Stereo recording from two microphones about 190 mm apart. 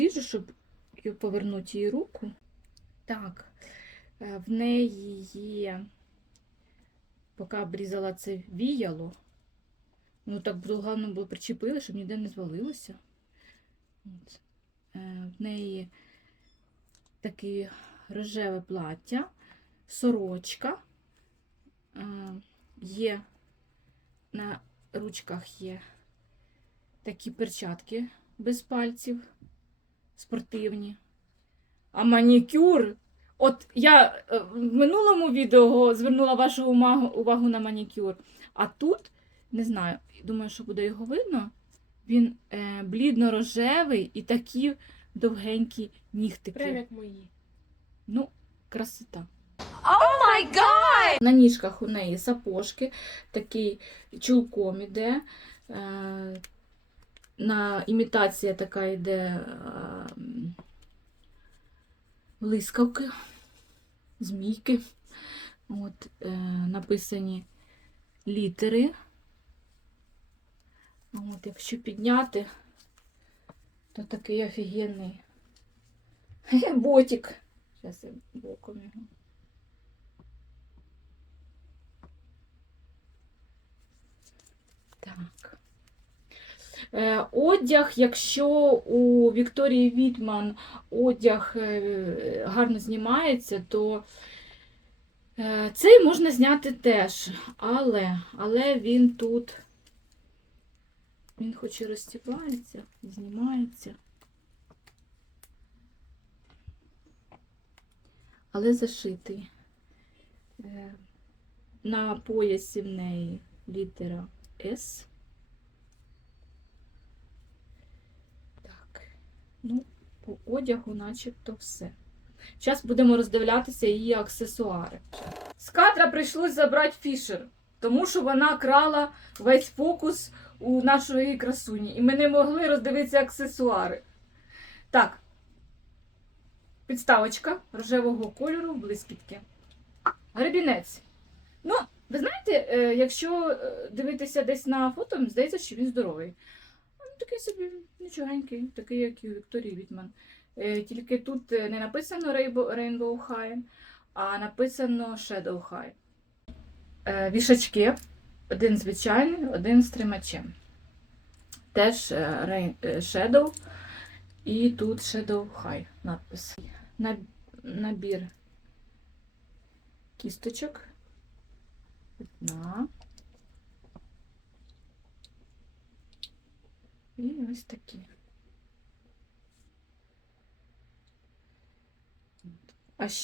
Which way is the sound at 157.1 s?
15° right (ahead or behind).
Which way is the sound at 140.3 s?
10° right (ahead or behind).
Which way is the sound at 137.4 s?
15° right (ahead or behind).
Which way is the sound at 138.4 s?
15° right (ahead or behind).